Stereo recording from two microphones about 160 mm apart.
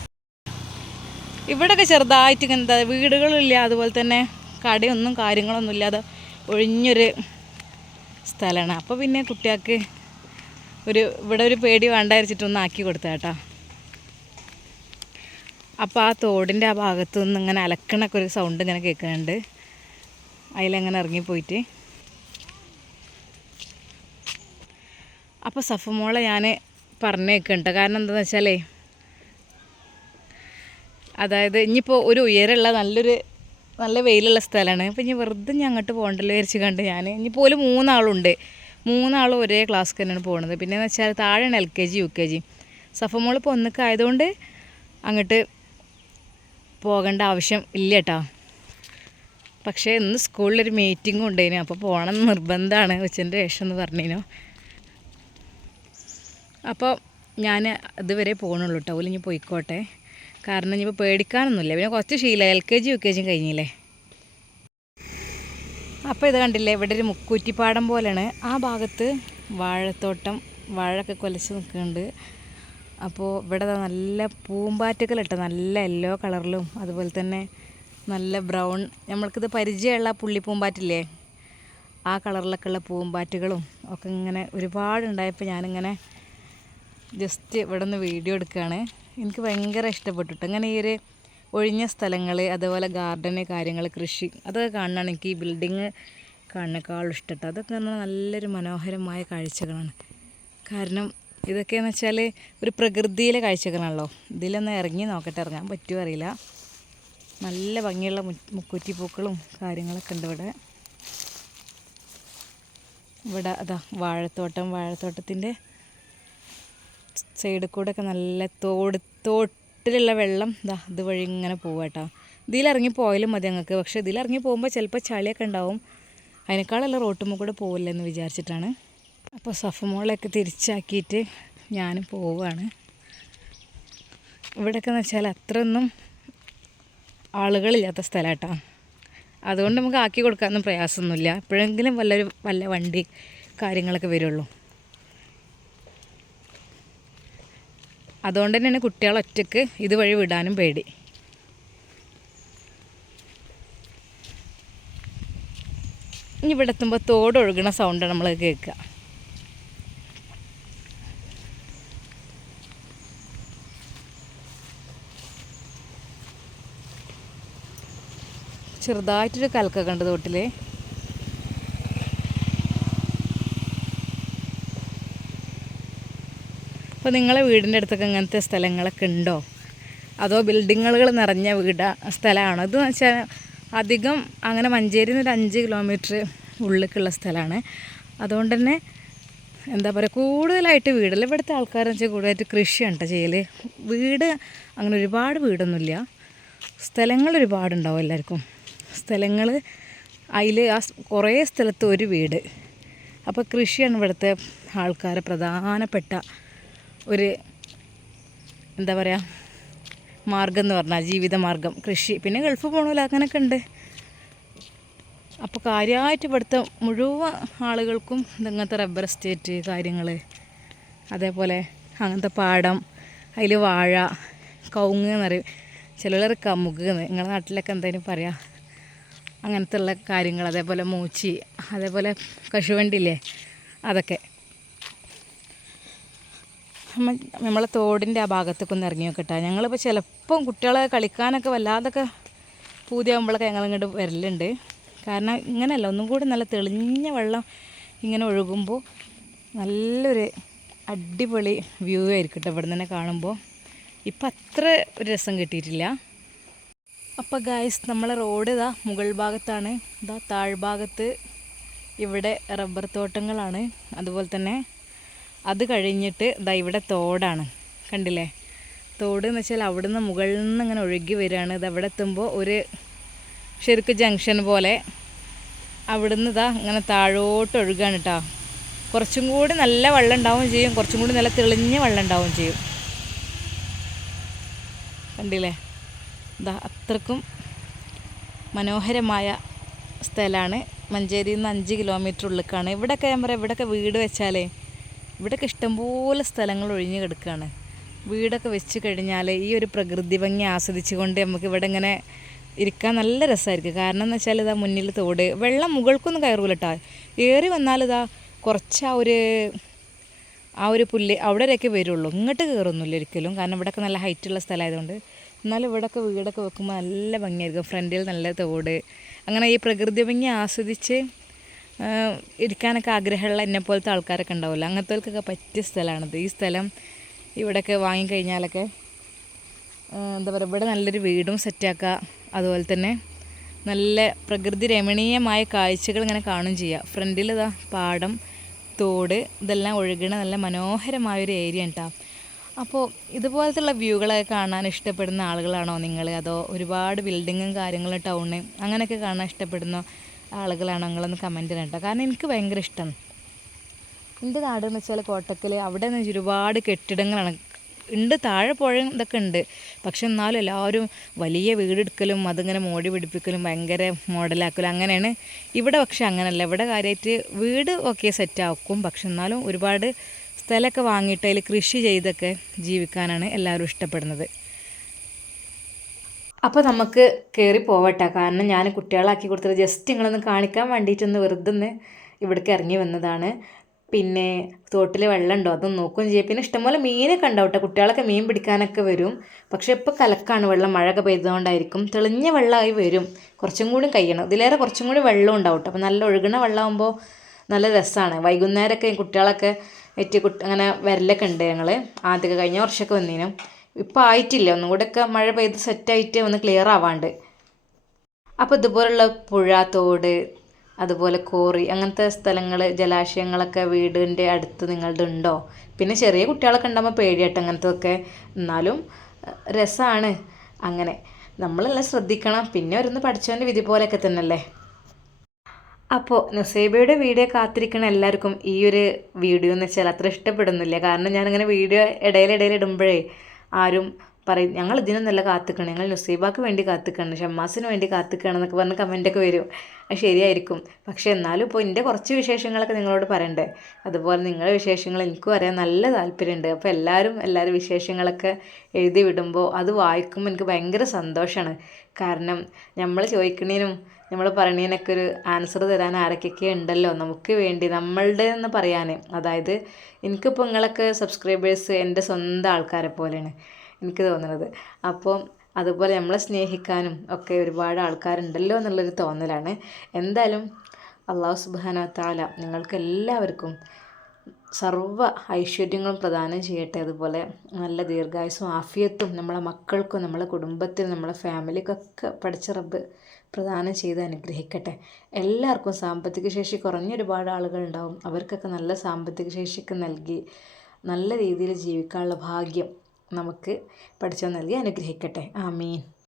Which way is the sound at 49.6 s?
5° right (ahead or behind).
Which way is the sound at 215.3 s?
5° right (ahead or behind).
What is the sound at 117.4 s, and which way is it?
Speech, 10° right (ahead or behind).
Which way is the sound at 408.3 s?
5° left (ahead or behind).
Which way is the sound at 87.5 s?
Centre (ahead or behind).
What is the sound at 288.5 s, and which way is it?
Speech, centre (ahead or behind).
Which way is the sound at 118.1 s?
10° right (ahead or behind).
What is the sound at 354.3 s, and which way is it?
Speech, 20° right (ahead or behind).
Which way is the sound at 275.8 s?
5° right (ahead or behind).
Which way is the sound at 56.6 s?
Centre (ahead or behind).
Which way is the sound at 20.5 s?
10° right (ahead or behind).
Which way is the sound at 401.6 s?
5° left (ahead or behind).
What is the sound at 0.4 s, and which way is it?
Speech, 5° right (ahead or behind).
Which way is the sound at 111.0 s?
5° right (ahead or behind).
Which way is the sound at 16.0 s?
5° right (ahead or behind).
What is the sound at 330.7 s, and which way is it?
Speech, 20° right (ahead or behind).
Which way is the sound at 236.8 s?
15° right (ahead or behind).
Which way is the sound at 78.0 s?
5° left (ahead or behind).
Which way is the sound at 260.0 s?
Centre (ahead or behind).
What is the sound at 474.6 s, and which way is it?
A woman's voice, 15° left (ahead or behind).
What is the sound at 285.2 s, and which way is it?
Speech, centre (ahead or behind).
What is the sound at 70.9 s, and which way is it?
Speech, 5° right (ahead or behind).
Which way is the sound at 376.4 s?
10° left (ahead or behind).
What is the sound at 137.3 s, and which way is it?
Speech, 5° right (ahead or behind).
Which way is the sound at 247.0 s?
10° right (ahead or behind).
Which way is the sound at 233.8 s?
10° right (ahead or behind).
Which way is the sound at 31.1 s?
5° right (ahead or behind).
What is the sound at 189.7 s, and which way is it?
Speech, 10° right (ahead or behind).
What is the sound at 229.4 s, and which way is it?
Speech, 10° right (ahead or behind).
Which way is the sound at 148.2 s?
15° right (ahead or behind).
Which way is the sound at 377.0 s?
10° left (ahead or behind).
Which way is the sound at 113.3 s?
Centre (ahead or behind).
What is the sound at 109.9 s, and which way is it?
Speech, centre (ahead or behind).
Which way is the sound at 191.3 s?
10° left (ahead or behind).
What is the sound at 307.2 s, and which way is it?
Speech, 5° right (ahead or behind).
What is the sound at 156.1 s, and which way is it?
Speech, 5° right (ahead or behind).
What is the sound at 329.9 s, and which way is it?
Speech, 25° right (ahead or behind).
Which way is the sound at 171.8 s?
60° left (ahead or behind).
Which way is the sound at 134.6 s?
10° right (ahead or behind).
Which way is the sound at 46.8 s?
10° right (ahead or behind).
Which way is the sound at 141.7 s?
5° right (ahead or behind).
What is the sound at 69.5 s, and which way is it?
Speech, centre (ahead or behind).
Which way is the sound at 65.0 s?
65° right (ahead or behind).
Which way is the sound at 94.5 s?
Centre (ahead or behind).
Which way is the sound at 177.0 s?
5° right (ahead or behind).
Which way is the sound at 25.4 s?
10° right (ahead or behind).